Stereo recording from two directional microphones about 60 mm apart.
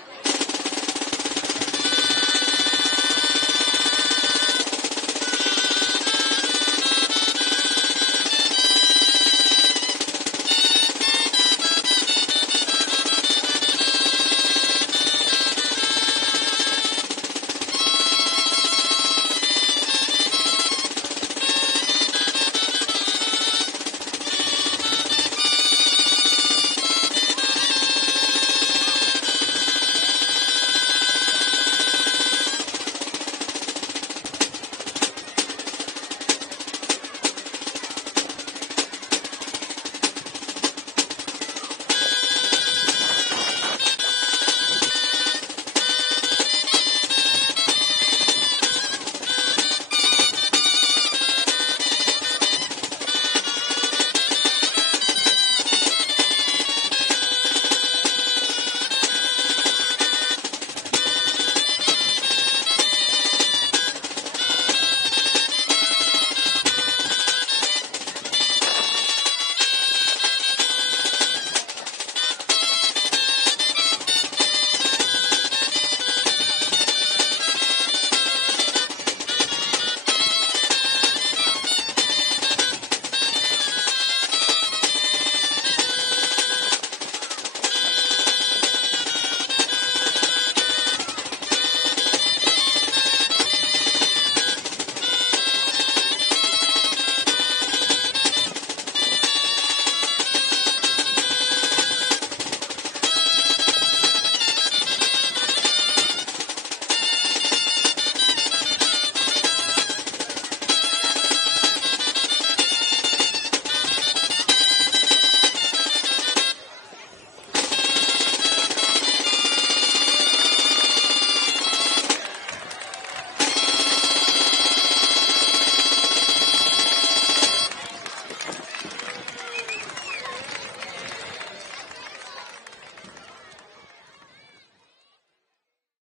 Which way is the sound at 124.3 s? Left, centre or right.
Left.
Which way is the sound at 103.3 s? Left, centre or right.
Centre.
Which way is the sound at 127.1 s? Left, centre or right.
Centre.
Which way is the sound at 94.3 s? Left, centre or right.
Left.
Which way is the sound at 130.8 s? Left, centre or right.
Centre.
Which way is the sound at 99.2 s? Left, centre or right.
Centre.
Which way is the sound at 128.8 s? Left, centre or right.
Centre.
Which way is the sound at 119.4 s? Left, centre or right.
Centre.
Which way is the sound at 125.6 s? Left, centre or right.
Centre.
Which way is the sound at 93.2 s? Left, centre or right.
Centre.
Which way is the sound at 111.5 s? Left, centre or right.
Centre.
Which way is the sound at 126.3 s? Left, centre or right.
Centre.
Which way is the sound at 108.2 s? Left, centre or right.
Centre.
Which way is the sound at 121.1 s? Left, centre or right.
Centre.